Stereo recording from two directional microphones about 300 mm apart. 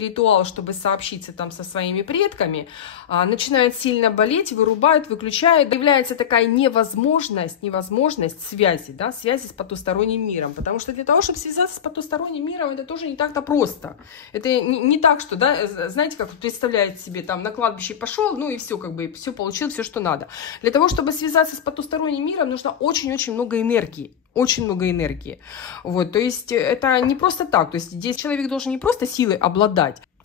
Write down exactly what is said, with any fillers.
ритуал, чтобы сообщиться там со своими предками, начинают сильно болеть, вырубают, выключают. Появляется такая невозможность, невозможность связи, да, связи с потусторонним миром. Потому что для того, чтобы связаться с потусторонним миром, это тоже не так-то просто. Это не, не так, что, да, знаете, как представляете себе, там на кладбище пошел, ну и все, как бы, все получил, все, что надо. Для того, чтобы связаться с потусторонним миром, нужно очень-очень много энергии. Очень много энергии. Вот, то есть это не просто так. То есть здесь человек должен не просто силой обладать,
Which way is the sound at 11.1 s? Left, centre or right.
Right.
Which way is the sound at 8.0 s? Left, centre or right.
Centre.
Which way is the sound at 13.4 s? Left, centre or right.
Centre.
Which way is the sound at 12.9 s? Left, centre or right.
Centre.